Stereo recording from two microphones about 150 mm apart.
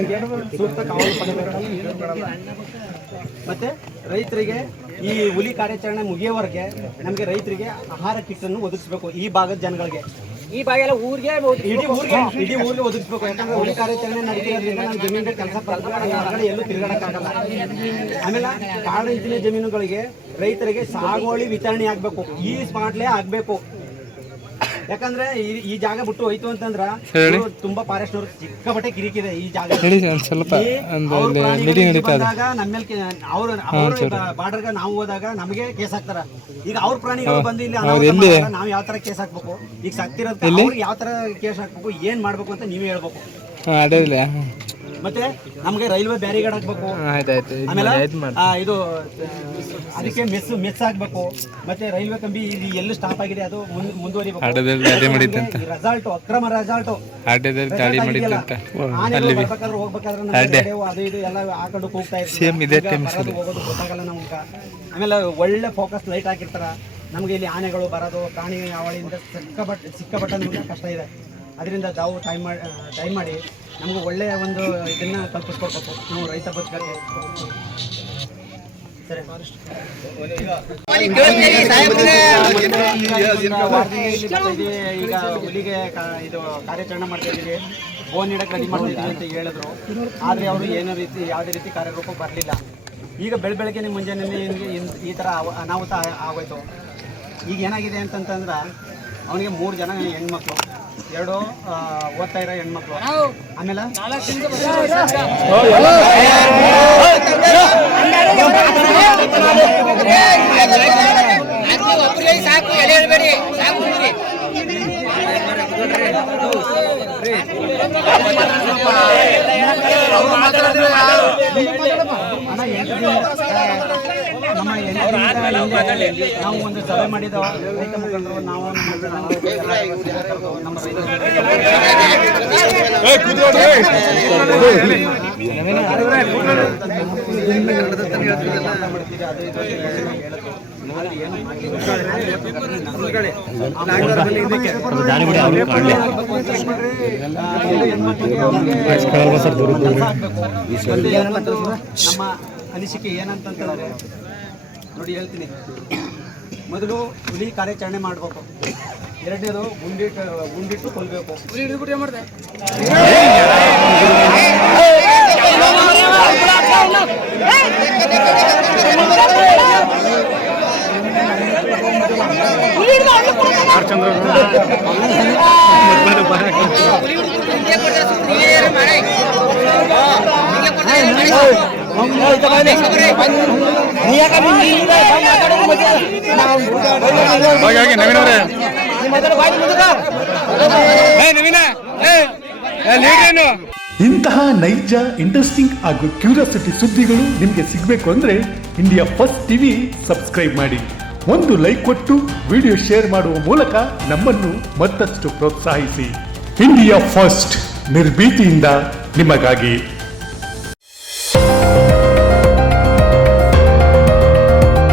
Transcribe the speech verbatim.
ಸೂಕ್ತ ಕಾವಲು ಪಡೆಯಬೇಕು. ಮತ್ತೆ ರೈತರಿಗೆ ಈ ಹುಲಿ ಕಾರ್ಯಾಚರಣೆ ಮುಗಿಯೋವರೆಗೆ ನಮಗೆ ರೈತರಿಗೆ ಆಹಾರ ಕಿಟ್ ಅನ್ನು ಒದಗಿಸಬೇಕು. ಈ ಭಾಗದ ಜನಗಳಿಗೆ, ಈ ಭಾಗ ಎಲ್ಲ ಊರಿಗೆ ಇಡೀ ಊರಿಗೆ ಇಡೀ ಊರಿಗೆ ಒದಗಿಸ್ಬೇಕು. ಯಾಕಂದ್ರೆ ಹುಲಿ ಕಾರ್ಯಾಚರಣೆ ನಡೀತಿರೋದ್ರಿಂದ ನಮ್ಮ ಜಮೀನಿಗೆ ಕೆಲಸ ಹೊರಗಡೆ ಎಲ್ಲೂ ತಿರುಗಾಡಕ್ಕಾಗಲ್ಲ. ಆಮೇಲೆ ಕಾಡಿನ ಜಮೀನುಗಳಿಗೆ ರೈತರಿಗೆ ಸಾಗುವಳಿ ವಿತರಣೆ ಆಗಬೇಕು, ಈ ಸ್ಪಾಟ್ಲೇ ಆಗಬೇಕು. ಯಾಕಂದ್ರೆ ಈ ಜಾಗ ಬಿಟ್ಟು ಹೋಯ್ತು ಅಂತಂದ್ರ ತುಂಬಾ ಫಾರೆಸ್ಟ್ ಅವರು ಸಿಕ್ಕಾಪಟ್ಟೆ ಕಿರಿಕಿದೆ. ಈ ಜಾಗ ನಮ್ಮೇಲೆ ಅವ್ರ ಬಾರ್ಡರ್ಗ ನಾವು ಹೋದಾಗ ನಮಗೆ ಕೇಸ್ ಹಾಕ್ತಾರ. ಈಗ ಅವ್ರ ಪ್ರಾಣಿಗಳು ಬಂದು ಇಲ್ಲಿ ನಾವ್ ಯಾವ ತರ ಕೇಸ್ ಹಾಕ್ಬೇಕು, ಈಗ ಸತ್ತಿರೋದಕ್ಕೆ ಅವ್ರಿಗೆ ಯಾವ ತರ ಕೇಸ್ ಹಾಕ್ಬೇಕು, ಏನ್ ಮಾಡ್ಬೇಕು ಅಂತ ನೀವೇ ಹೇಳ್ಬೇಕು. ಮತ್ತೆ ನಮ್ಗೆ ರೈಲ್ವೆ ಬ್ಯಾರಿಗೇಡ್ ಹಾಕ್ಬೇಕು. ಆಮೇಲೆ ಇದು ಅದಕ್ಕೆ ಮೆಸ್ ಮೆಸ್ ಹಾಕ್ಬೇಕು. ಮತ್ತೆ ರೈಲ್ವೆ ಕಂಬಿ ಇಲ್ಲಿ ಎಲ್ಲಿ ಸ್ಟಾಪ್ ಆಗಿದೆ ಅದು ಮುಂದುವರಿಬೇಕು. ರೆಸಾಲ್ಟ್ ಅಕ್ರಮ ರೆಸಾಲ್ಟ್ ಬರ್ಬೇಕಾದ್ರೆ ಹೋಗ್ಬೇಕಾದ್ರೆ ಅದು ಇದು ಎಲ್ಲ ಹಾಕೊಂಡು ಹೋಗ್ತಾ ಇರ್ತೀವಿ, ಹೋಗೋದು ಗೊತ್ತಾಗಲ್ಲ ನಮ್ಗೆ. ಆಮೇಲೆ ಒಳ್ಳೆ ಫೋಕಸ್ ಲೈಟ್ ಹಾಕಿರ್ತಾರ. ನಮ್ಗೆ ಇಲ್ಲಿ ಆನೆಗಳು ಬರೋದು ಪ್ರಾಣಿ ಅವಳಿಂದ ಸಿಕ್ಕಾಪಟ್ಟೆ ಸಿಕ್ಕಾಪಟ್ಟೆ ನಮ್ಗೆ ಕಷ್ಟ ಇದೆ. ಅದರಿಂದ ತಾವು ಟೈಮ್ ಮಾಡಿ ದಯಮಾಡಿ ನಮ್ಗೆ ಒಳ್ಳೆಯ ಒಂದು ಇದನ್ನ ಕಲ್ಪಿಸ್ಕೊಡ್ಬೇಕು ನಾವು ರೈತ ಬದುಕಕ್ಕೆ. ಈಗ ಹುಲಿಗೆ ಇದು ಕಾರ್ಯಾಚರಣೆ ಮಾಡ್ತಾ ಇದ್ದೀವಿ, ಬೋನ್ ಇಡಕ್ಕೆ ರೆಡಿ ಮಾಡ್ತಾ ಇದ್ದೀವಿ ಅಂತ ಹೇಳಿದ್ರು. ಆದರೆ ಅವರು ಏನೋ ರೀತಿ ಯಾವುದೇ ರೀತಿ ಕಾರ್ಯರೂಪಕ್ಕೆ ಬರಲಿಲ್ಲ. ಈಗ ಬೆಳ ಬೆಳಗ್ಗೆ ಮುಂಜಾನೆ ಈ ಥರ ಅನಾಹುತ ಆಗೋಯ್ತು. ಈಗ ಏನಾಗಿದೆ ಅಂತಂತಂದ್ರೆ ಅವನಿಗೆ ಮೂರು ಜನ ಹೆಣ್ಮಕ್ಳು, ಎರಡು ಓದ್ತಾ ಇರೋ ಹೆಣ್ಮಕ್ಳು, ಆಮೇಲೆ ನಮ್ಮ ನಾವು ಒಂದು ಸಭೆ ಮಾಡಿದವ ರೈತ ಮುಖಂಡರು, ನಾವು ನಮ್ಮ ನಮ್ಮ ಅನಿಸಿಕೆ ಏನಂತಂತಂದ್ರೆ ನೋಡಿ ಹೇಳ್ತೀನಿ. ಮೊದಲು ಹುಲಿ ಕಾರ್ಯಾಚರಣೆ ಮಾಡಬೇಕು. ಎರಡನೇದು ಗುಂಡಿಟ್ಟು ಗುಂಡಿಟ್ಟು ಕೊಲ್ಬೇಕು. ಇಂತಹ ನೈಜ ಇಂಟ್ರೆಸ್ಟಿಂಗ್ ಹಾಗೂ ಕ್ಯೂರಿಯಾಸಿಟಿ ಸುದ್ದಿಗಳು ನಿಮಗೆ ಸಿಗಬೇಕು ಅಂದ್ರೆ ಇಂಡಿಯಾ ಫಸ್ಟ್ ಟಿವಿ ಸಬ್ಸ್ಕ್ರೈಬ್ ಮಾಡಿ. ಒಂದು ಲೈಕ್ ಕೊಟ್ಟು ವಿಡಿಯೋ ಶೇರ್ ಮಾಡುವ ಮೂಲಕ ನಮ್ಮನ್ನು ಮತ್ತಷ್ಟು ಪ್ರೋತ್ಸಾಹಿಸಿ. ಇಂಡಿಯಾ ಫಸ್ಟ್, ನಿರ್ಭೀತಿಯಿಂದ ನಿಮಗಾಗಿ.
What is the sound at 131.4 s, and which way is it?
Speech, 35° right (ahead or behind).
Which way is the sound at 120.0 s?
35° left (ahead or behind).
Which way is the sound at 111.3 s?
90° left.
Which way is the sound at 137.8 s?
25° left (ahead or behind).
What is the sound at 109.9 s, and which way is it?
Speech, 85° left.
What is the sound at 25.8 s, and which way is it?
Speech, 15° left (ahead or behind).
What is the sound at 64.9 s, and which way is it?
A man's voice, 20° left (ahead or behind).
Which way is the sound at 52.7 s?
20° left (ahead or behind).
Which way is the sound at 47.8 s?
20° left (ahead or behind).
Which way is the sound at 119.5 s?
40° left (ahead or behind).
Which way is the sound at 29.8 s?
40° left (ahead or behind).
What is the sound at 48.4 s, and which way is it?
A man's voice, 20° left (ahead or behind).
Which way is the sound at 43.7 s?
45° left (ahead or behind).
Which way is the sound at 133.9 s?
40° right (ahead or behind).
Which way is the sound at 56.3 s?
30° left (ahead or behind).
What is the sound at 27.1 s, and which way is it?
Speech, 35° left (ahead or behind).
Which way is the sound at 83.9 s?
60° left (ahead or behind).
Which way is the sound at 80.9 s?
90° left.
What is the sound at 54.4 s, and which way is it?
Speech, 40° left (ahead or behind).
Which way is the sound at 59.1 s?
40° left (ahead or behind).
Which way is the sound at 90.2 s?
15° left (ahead or behind).